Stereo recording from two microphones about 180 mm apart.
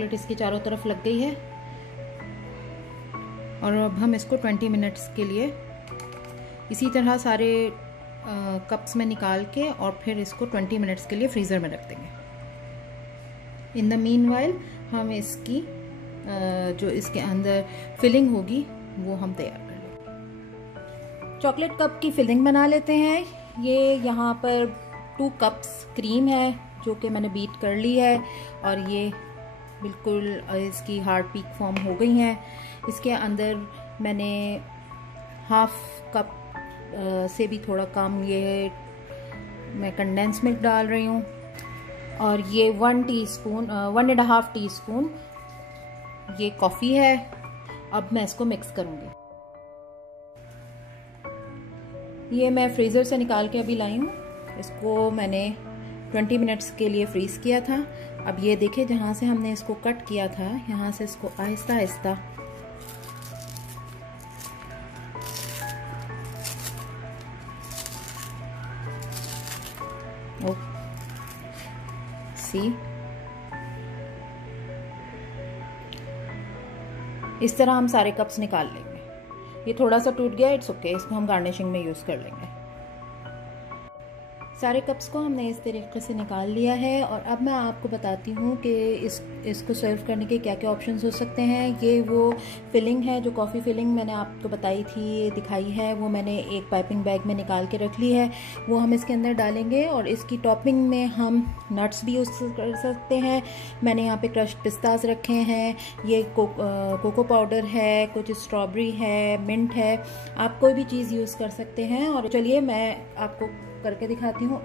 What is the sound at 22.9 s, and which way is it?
Music, 45° left (ahead or behind).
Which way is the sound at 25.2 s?
40° left (ahead or behind).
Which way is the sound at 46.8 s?
50° left (ahead or behind).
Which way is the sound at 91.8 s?
50° left (ahead or behind).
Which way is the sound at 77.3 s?
40° left (ahead or behind).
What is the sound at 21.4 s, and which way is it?
A woman's voice, 30° left (ahead or behind).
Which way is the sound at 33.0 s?
50° left (ahead or behind).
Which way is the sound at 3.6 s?
55° left (ahead or behind).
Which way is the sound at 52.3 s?
25° left (ahead or behind).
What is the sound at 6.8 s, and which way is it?
A woman's voice, 55° left (ahead or behind).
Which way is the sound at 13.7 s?
45° left (ahead or behind).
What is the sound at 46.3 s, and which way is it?
A woman's voice, 35° left (ahead or behind).